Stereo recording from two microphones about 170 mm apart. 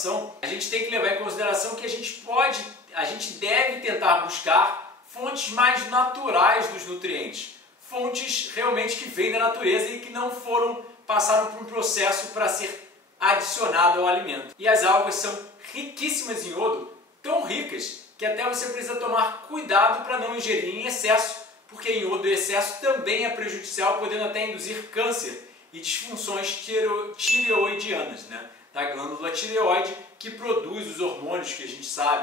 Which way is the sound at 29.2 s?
10° right (ahead or behind).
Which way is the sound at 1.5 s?
20° right (ahead or behind).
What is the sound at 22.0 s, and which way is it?
Speech, 10° right (ahead or behind).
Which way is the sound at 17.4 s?
5° right (ahead or behind).